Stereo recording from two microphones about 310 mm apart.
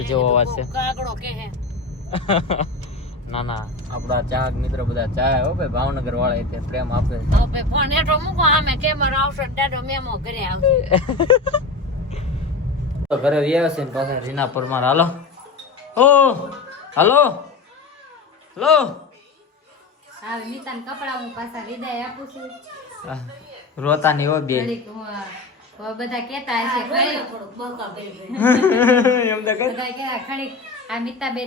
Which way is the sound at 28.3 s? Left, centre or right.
Centre.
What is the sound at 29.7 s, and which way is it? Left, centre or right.
A woman's voice, centre.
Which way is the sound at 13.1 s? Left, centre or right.
Centre.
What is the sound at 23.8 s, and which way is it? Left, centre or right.
A man's voice, centre.